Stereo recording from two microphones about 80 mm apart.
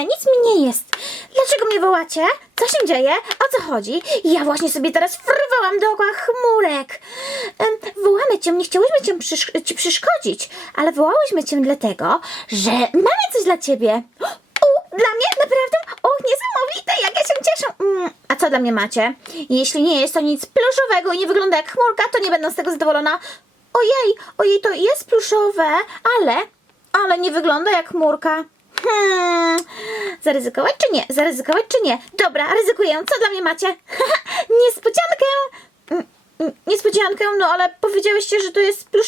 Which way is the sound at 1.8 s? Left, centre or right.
Centre.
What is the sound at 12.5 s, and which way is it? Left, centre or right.
Speech, centre.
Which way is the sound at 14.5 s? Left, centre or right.
Centre.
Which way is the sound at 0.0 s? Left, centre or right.
Centre.